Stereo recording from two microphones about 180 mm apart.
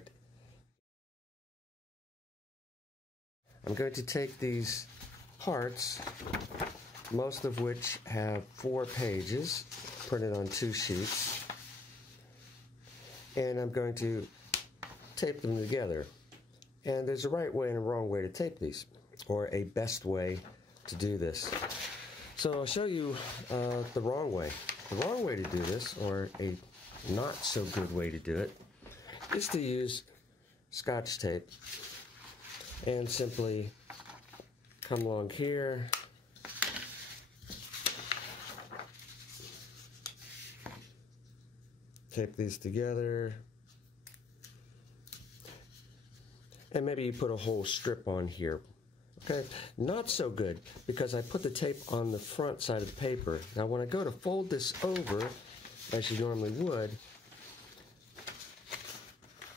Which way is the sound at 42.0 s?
45° left (ahead or behind).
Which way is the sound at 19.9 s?
20° left (ahead or behind).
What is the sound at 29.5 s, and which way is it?
Speech, 35° left (ahead or behind).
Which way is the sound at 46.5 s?
35° left (ahead or behind).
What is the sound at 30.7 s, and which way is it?
Speech, 20° left (ahead or behind).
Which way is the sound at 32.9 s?
30° left (ahead or behind).